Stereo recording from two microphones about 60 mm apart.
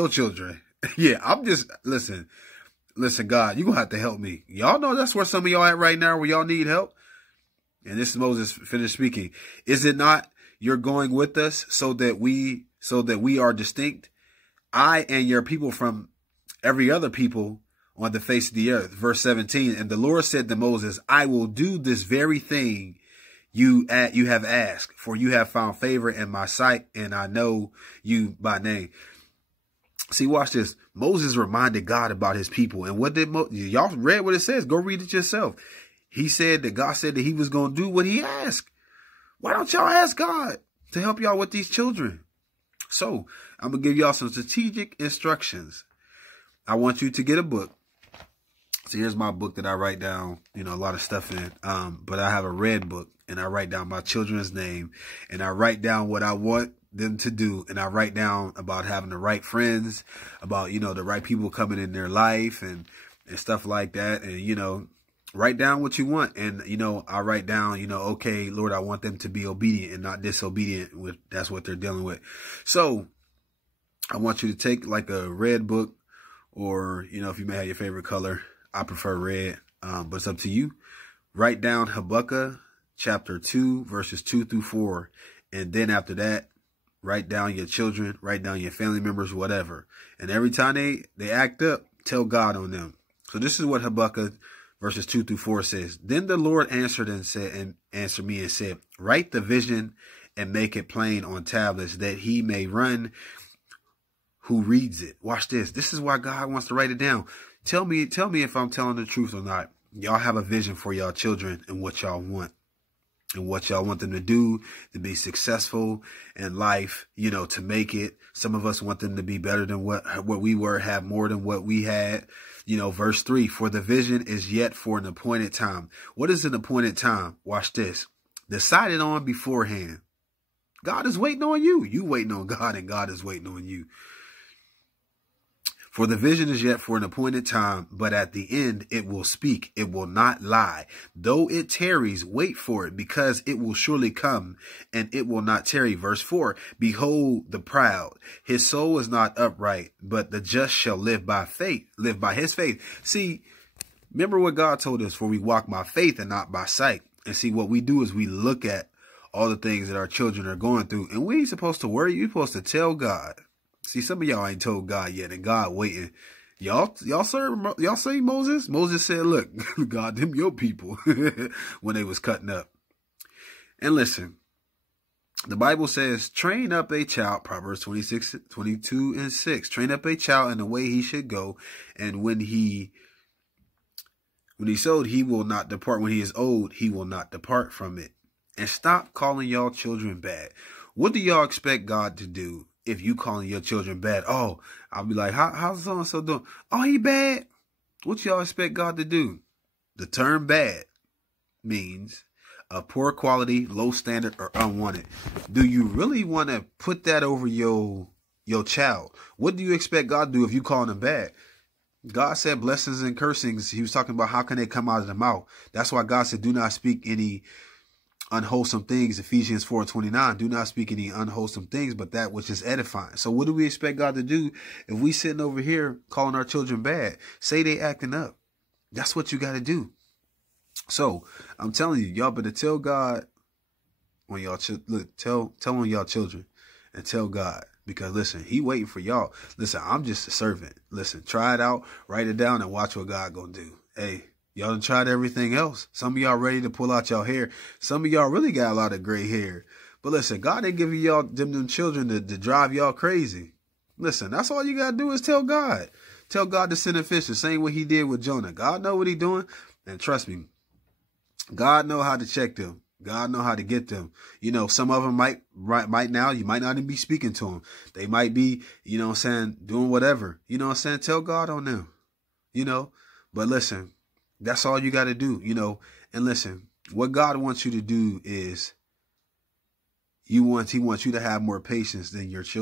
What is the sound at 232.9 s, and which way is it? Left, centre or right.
Speech, centre.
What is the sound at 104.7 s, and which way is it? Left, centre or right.
Speech, right.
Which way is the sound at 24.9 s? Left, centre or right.
Right.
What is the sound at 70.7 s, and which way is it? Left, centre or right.
Speech, right.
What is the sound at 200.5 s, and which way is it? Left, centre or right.
Speech, centre.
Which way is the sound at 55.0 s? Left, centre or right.
Right.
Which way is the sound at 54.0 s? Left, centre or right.
Centre.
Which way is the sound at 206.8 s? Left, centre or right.
Centre.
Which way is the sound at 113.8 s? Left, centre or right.
Right.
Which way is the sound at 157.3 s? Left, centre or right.
Right.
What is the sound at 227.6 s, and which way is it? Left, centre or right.
Speech, right.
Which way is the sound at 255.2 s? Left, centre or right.
Right.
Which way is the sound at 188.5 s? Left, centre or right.
Right.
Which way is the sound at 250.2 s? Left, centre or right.
Centre.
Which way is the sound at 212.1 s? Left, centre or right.
Right.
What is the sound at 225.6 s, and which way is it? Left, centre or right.
Speech, right.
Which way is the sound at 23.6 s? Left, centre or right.
Right.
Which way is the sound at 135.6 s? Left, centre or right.
Right.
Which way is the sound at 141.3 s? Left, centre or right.
Right.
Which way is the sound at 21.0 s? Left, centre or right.
Right.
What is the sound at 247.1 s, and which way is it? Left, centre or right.
Speech, right.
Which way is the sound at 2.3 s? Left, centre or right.
Right.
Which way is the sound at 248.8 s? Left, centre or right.
Right.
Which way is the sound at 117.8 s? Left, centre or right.
Right.